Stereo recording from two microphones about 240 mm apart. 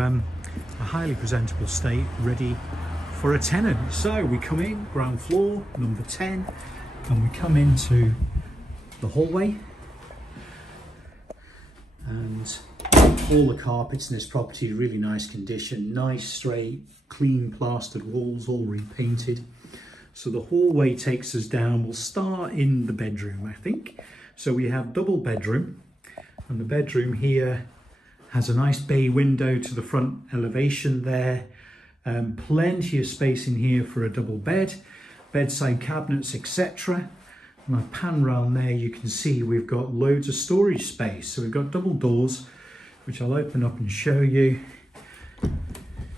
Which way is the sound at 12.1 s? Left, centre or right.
Centre.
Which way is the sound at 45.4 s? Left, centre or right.
Centre.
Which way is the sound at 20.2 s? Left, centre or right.
Centre.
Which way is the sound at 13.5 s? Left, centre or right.
Centre.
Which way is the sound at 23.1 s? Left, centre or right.
Centre.